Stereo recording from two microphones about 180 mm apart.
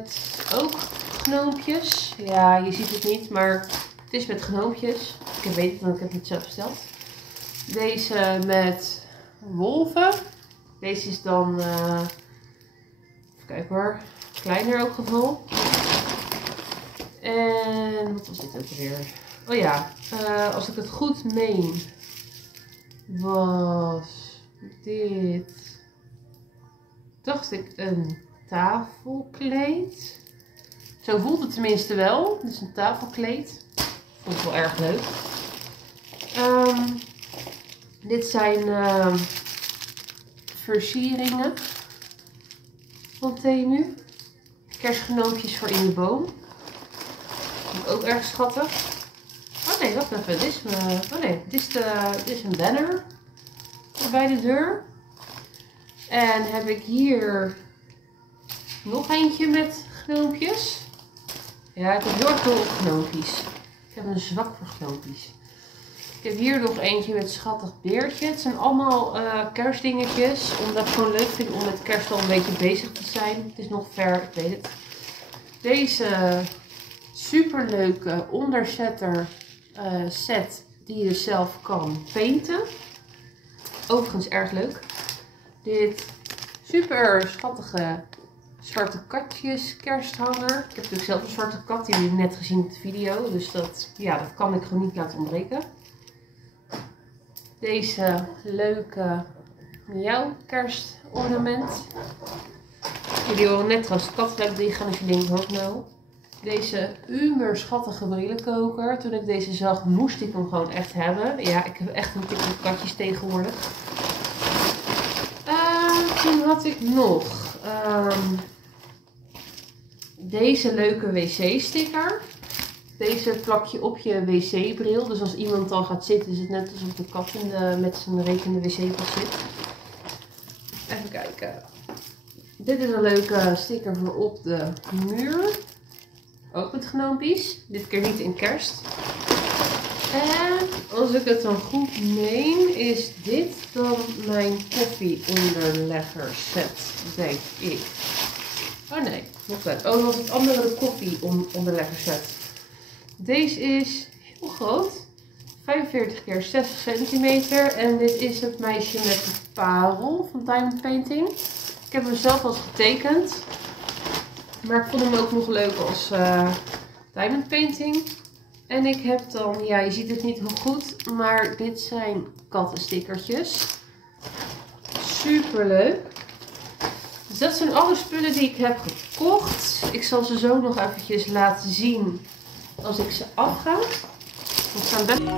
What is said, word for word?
Ook gnoompjes. Ja, je ziet het niet, maar het is met gnoompjes. Ik weet het, want ik heb het zelf besteld. Deze met wolven. Deze is dan, uh, even kijken hoor, kleiner in elk geval. En wat was dit ook weer? Oh ja, uh, als ik het goed meen, was dit, dacht ik, een tafelkleed. Zo voelt het tenminste wel. Dit is een tafelkleed. Vond ik wel erg leuk. Um, dit zijn uh, versieringen van Temu. Kerstgnoompjes voor in de boom. Vind ik ook erg schattig. Oh nee, wacht even. Dit is, uh, oh nee, dit is, de, dit is een banner bij de deur. En heb ik hier nog eentje met gnoompjes. Ja, ik heb heel erg veel gnoompjes. Ik heb een zwak voor gnoompjes. Ik heb hier nog eentje met schattig beertje. Het zijn allemaal uh, kerstdingetjes. Omdat ik gewoon leuk vind om met kerst al een beetje bezig te zijn. Het is nog ver, ik weet het. Deze superleuke onderzetter uh, set die je dus zelf kan painten. Overigens erg leuk. Dit super schattige zwarte katjes kersthanger. Ik heb natuurlijk zelf een zwarte kat, die heb je net gezien op de video. Dus dat, ja, dat kan ik gewoon niet laten ontbreken. Deze leuke miauw kerstornament. Jullie horen net trouwens het katluik dichtgaan als je denkt, hoor nou. Deze uber schattige brillenkoker. Toen ik deze zag, moest ik hem gewoon echt hebben. Ja, ik heb echt een tik met katjes tegenwoordig. Uh, toen had ik nog um, deze leuke wc-sticker. Deze plak je op je wc-bril. Dus als iemand dan gaat zitten, is het net alsof de kat in de, met zijn reet in de wc-pot zit. Even kijken. Dit is een leuke sticker voor op de muur. Ook met gnoompjes. Dit keer niet in kerst. En als ik het dan goed meen, is dit dan mijn koffieonderlegger set, denk ik. Oh nee, nog wel. Oh, dan was het andere de koffieonderlegger set. Deze is heel groot. vijfenveertig keer zestig centimeter. En dit is het meisje met de parel van Diamond Painting. Ik heb hem zelf al getekend. Maar ik vond hem ook nog leuk als uh, Diamond Painting. En ik heb dan, ja, je ziet het niet heel goed, maar dit zijn kattenstickertjes. Super leuk. Dus dat zijn alle spullen die ik heb gekocht. Ik zal ze zo nog eventjes laten zien als ik ze afga. We gaan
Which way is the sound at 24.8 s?
5° left (ahead or behind).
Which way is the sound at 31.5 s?
15° left (ahead or behind).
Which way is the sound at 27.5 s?
5° left (ahead or behind).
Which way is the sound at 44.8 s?
5° left (ahead or behind).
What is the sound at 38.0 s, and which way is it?
Speech, 10° left (ahead or behind).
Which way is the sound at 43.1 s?
5° left (ahead or behind).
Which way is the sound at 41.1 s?
15° left (ahead or behind).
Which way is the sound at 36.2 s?
5° left (ahead or behind).